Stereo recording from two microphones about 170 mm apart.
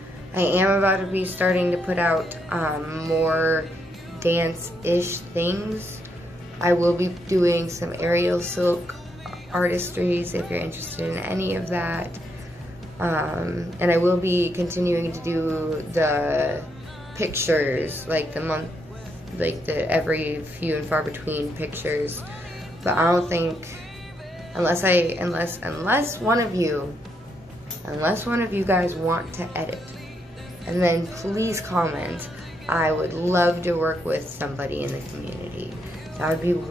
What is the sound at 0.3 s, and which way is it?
A woman's voice, 10° right (ahead or behind).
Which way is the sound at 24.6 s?
15° right (ahead or behind).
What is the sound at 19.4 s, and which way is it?
Speech, 10° right (ahead or behind).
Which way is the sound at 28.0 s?
15° right (ahead or behind).